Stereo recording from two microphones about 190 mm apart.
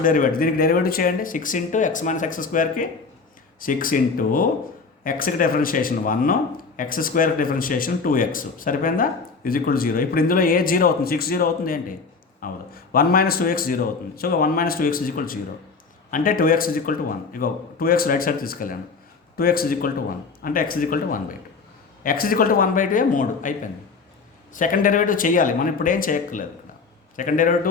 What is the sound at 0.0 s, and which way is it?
Speech, 45° left (ahead or behind).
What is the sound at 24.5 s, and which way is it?
A man's voice, 45° left (ahead or behind).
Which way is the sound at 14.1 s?
50° left (ahead or behind).